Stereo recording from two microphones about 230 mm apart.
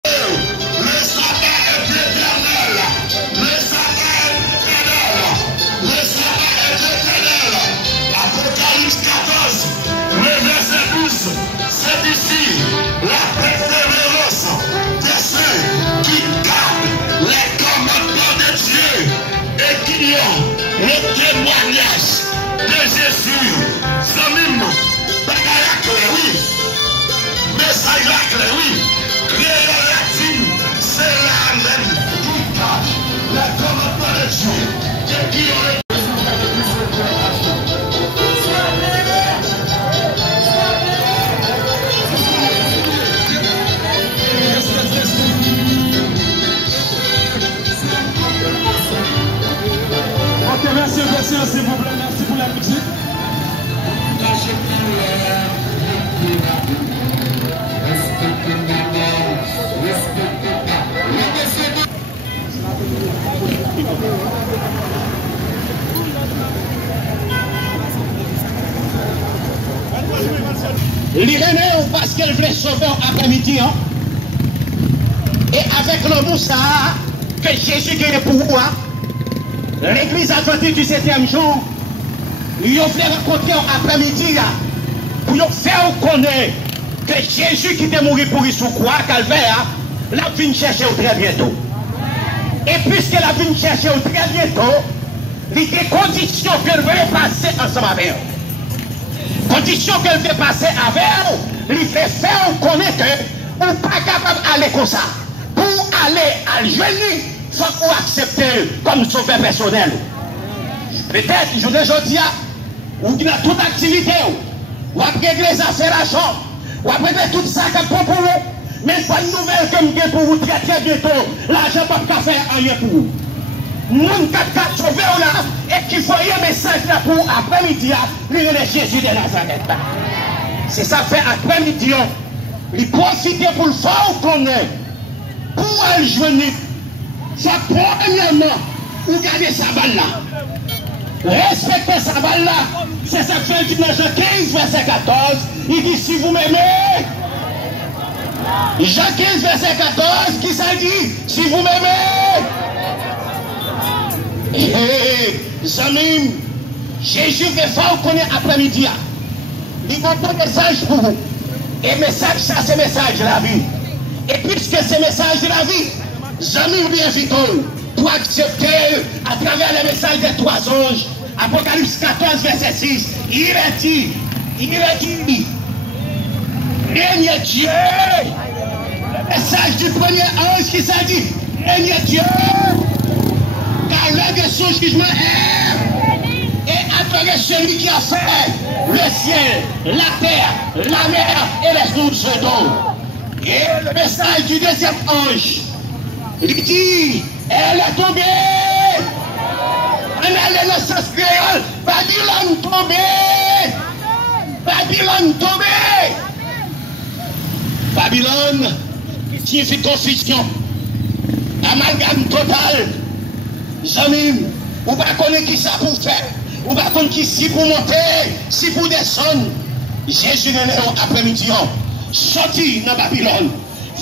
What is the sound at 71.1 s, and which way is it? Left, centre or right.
Speech, right.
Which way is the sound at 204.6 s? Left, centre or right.
Right.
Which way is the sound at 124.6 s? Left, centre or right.
Centre.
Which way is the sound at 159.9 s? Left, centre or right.
Centre.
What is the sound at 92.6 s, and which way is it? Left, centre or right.
Speech, centre.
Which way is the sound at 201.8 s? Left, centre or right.
Centre.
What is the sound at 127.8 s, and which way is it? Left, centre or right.
Music, centre.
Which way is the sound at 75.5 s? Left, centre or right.
Right.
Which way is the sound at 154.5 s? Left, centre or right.
Centre.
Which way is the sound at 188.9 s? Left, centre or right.
Right.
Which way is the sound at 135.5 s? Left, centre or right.
Centre.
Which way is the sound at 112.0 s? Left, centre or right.
Centre.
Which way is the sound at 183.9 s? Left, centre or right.
Right.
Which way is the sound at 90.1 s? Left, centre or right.
Centre.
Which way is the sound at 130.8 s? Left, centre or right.
Centre.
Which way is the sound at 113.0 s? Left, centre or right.
Right.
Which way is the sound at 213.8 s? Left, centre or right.
Right.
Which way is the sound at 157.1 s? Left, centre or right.
Right.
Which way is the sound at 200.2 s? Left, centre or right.
Right.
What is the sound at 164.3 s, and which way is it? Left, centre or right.
Speech, centre.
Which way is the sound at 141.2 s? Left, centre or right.
Right.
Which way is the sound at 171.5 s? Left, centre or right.
Right.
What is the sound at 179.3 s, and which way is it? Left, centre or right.
Speech, right.